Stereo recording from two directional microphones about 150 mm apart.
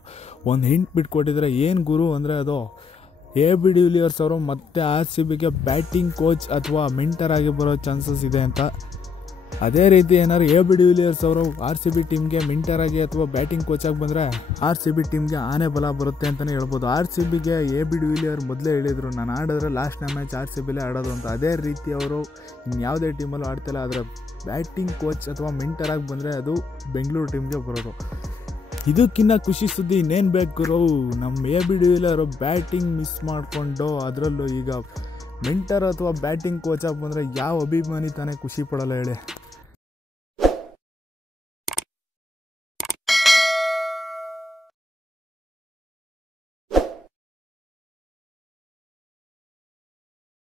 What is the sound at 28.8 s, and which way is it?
Music, 45° left (ahead or behind).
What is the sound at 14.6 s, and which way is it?
Speech, 30° left (ahead or behind).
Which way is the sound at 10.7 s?
30° left (ahead or behind).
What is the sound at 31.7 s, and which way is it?
Speech, 25° left (ahead or behind).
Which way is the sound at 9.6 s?
50° left (ahead or behind).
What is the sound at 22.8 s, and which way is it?
Speech, 20° left (ahead or behind).